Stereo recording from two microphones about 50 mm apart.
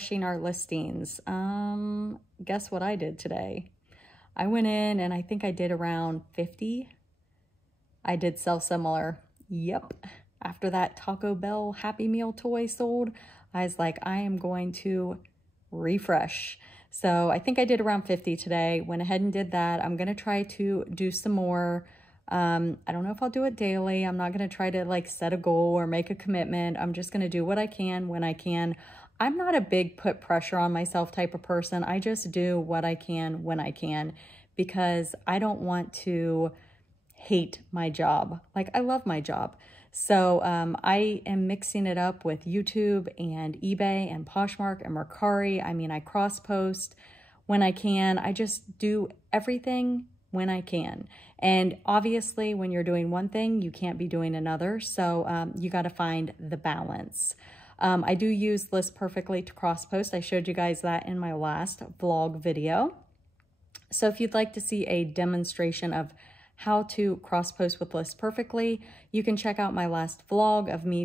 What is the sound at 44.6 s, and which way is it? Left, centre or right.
Speech, left.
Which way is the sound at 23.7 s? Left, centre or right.
Left.